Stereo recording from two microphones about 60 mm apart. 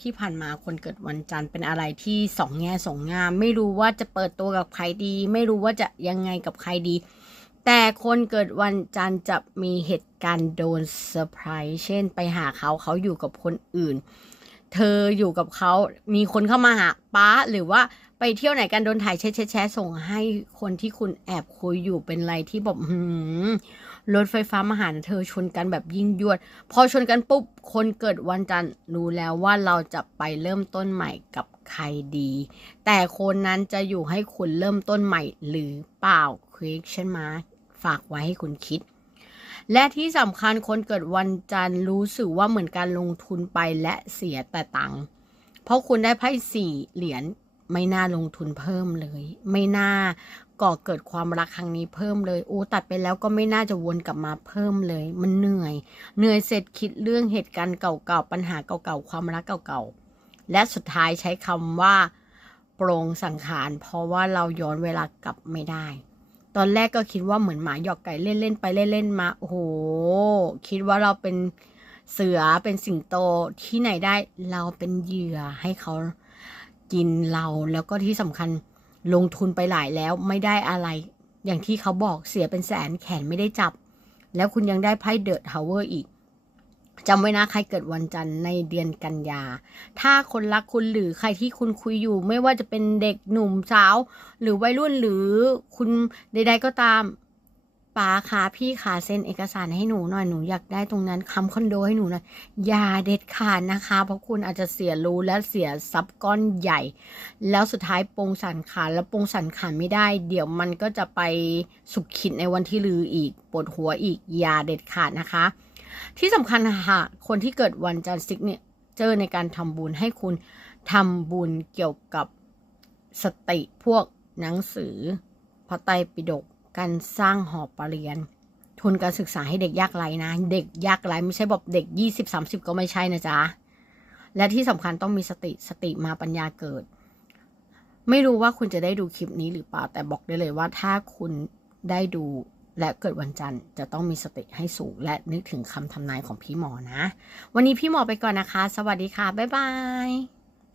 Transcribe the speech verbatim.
ที่ผ่านมาคนเกิดวันจันทร์เป็นอะไรที่สองแง่สองงามไม่รู้ว่าจะเปิดตัวกับใครดีไม่รู้ว่าจะยังไงกับใครดีแต่คนเกิดวันจันทร์จะมีเหตุการณ์โดนเซอร์ไพรส์เช่นไปหาเขาเขาอยู่กับคนอื่นเธออยู่กับเขามีคนเข้ามาหาป้าหรือว่าไปเที่ยวไหนกันโดนถ่ายแชะแชะส่งให้คนที่คุณแอบคุยอยู่เป็นอะไรที่แบบหืมรถไฟฟ้ามาหาเธอชนกันแบบยิ่งยวดพอชนกันปุ๊บคนเกิดวันจันทร์รู้แล้วว่าเราจะไปเริ่มต้นใหม่กับใครดีแต่คนนั้นจะอยู่ให้คุณเริ่มต้นใหม่หรือเปล่า question mark ฝากไว้ให้คุณคิดและที่สำคัญคนเกิดวันจันทร์รู้สึกว่าเหมือนการลงทุนไปและเสียแต่ตังค์เพราะคุณได้ไพ่สี่เหรียญไม่น่าลงทุนเพิ่มเลยไม่น่าก่อเกิดความรักครั้งนี้เพิ่มเลยโอ้ตัดไปแล้วก็ไม่น่าจะวนกลับมาเพิ่มเลยมันเหนื่อยเหนื่อยเสร็จคิดเรื่องเหตุการณ์เก่าๆปัญหาเก่าๆความรักเก่าๆและสุดท้ายใช้คำว่าโปร่งสังขารเพราะว่าเราย้อนเวลากลับไม่ได้ตอนแรกก็คิดว่าเหมือนหมาหยอกไก่เล่นๆไปเล่นๆมาโอ้โหคิดว่าเราเป็นเสือเป็นสิงโตที่ไหนได้เราเป็นเหยื่อให้เขากินเราแล้วก็ที่สำคัญลงทุนไปหลายแล้วไม่ได้อะไรอย่างที่เขาบอกเสียเป็นแสนแขนไม่ได้จับแล้วคุณยังได้ไพ่เดอะทาวเวอร์อีกจำไว้นะใครเกิดวันจันทร์ในเดือนกันยาถ้าคนรักคุณหรือใครที่คุณคุยอยู่ไม่ว่าจะเป็นเด็กหนุ่มสาวหรือวัยรุ่นหรือคุณใดๆก็ตามป้าขาพี่ขาเซ็นเอกสารให้หนูหน่อยหนูอยากได้ตรงนั้นคำคอนโดให้หนูหน่อยอย่าเด็ดขาดนะคะเพราะคุณอาจจะเสียรู้และเสียทรัพย์ก้อนใหญ่แล้วสุดท้ายปงสันขาดแล้วปงสันขาดไม่ได้เดี๋ยวมันก็จะไปสุกขิดในวันที่ลืออีกปวดหัวอีกอย่าเด็ดขาดนะคะที่สำคัญค่ะคนที่เกิดวันจันทร์ซิกเนี่ยเจอในการทำบุญให้คุณทำบุญเกี่ยวกับสติพวกหนังสือพระไตรปิฎกการสร้างหอประเรียนทุนการศึกษาให้เด็กยากไร้นะเด็กยากไร้ไม่ใช่แบบเด็กยี่สิบสามสิบก็ไม่ใช่นะจ๊ะและที่สำคัญต้องมีสติสติมาปัญญาเกิดไม่รู้ว่าคุณจะได้ดูคลิปนี้หรือเปล่าแต่บอกได้เลยว่าถ้าคุณได้ดูและเกิดวันจันทร์จะต้องมีสติให้สูงและนึกถึงคำทำนายของพี่หมอนะวันนี้พี่หมอไปก่อนนะคะสวัสดีค่ะบ๊ายบาย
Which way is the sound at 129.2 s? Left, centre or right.
Right.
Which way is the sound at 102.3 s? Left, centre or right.
Right.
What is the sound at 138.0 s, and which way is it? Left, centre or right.
Speech, centre.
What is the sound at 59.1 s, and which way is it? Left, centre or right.
Speech, centre.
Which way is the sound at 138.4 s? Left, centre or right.
Right.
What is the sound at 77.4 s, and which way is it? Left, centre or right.
Speech, centre.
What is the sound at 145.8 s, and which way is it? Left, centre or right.
Speech, right.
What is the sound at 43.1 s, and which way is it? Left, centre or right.
Speech, right.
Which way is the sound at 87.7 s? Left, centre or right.
Right.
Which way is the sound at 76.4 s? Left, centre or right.
Centre.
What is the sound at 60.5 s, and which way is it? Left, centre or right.
Speech, centre.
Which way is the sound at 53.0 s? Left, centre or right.
Right.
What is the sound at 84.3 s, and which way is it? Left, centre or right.
Speech, right.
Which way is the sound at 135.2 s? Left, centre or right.
Right.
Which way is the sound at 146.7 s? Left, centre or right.
Right.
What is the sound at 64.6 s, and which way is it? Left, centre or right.
A woman's voice, centre.